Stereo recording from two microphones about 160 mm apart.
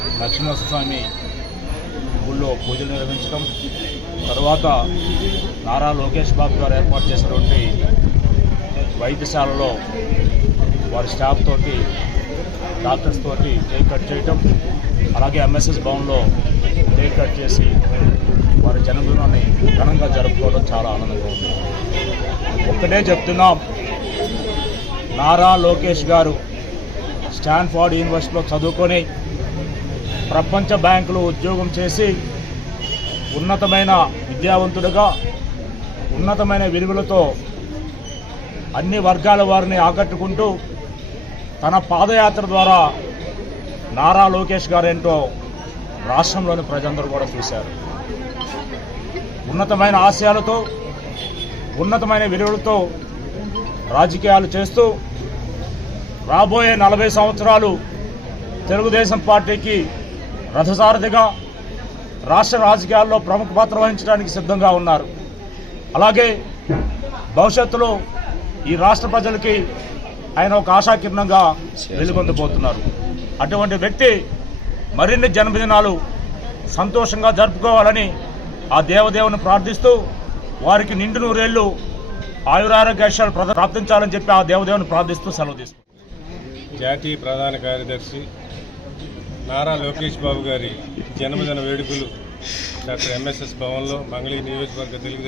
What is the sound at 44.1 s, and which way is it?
Speech, 10° left (ahead or behind).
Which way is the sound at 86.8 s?
30° left (ahead or behind).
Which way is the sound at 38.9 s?
15° left (ahead or behind).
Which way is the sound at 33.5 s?
10° left (ahead or behind).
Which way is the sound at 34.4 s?
35° left (ahead or behind).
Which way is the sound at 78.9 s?
5° left (ahead or behind).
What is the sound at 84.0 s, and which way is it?
A man's voice, 5° left (ahead or behind).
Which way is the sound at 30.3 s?
10° left (ahead or behind).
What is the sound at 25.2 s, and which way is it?
A man's voice, 20° left (ahead or behind).